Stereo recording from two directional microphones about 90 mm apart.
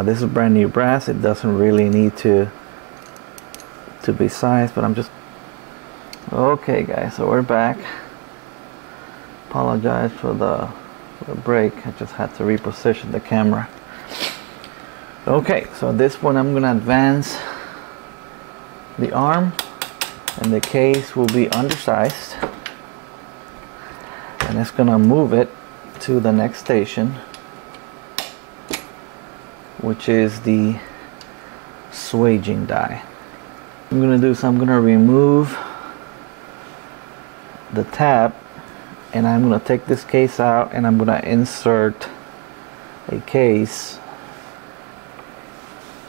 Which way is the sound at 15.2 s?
25° right (ahead or behind).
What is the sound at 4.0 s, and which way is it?
Speech, 25° right (ahead or behind).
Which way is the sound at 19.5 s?
15° right (ahead or behind).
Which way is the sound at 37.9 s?
20° right (ahead or behind).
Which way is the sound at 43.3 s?
20° right (ahead or behind).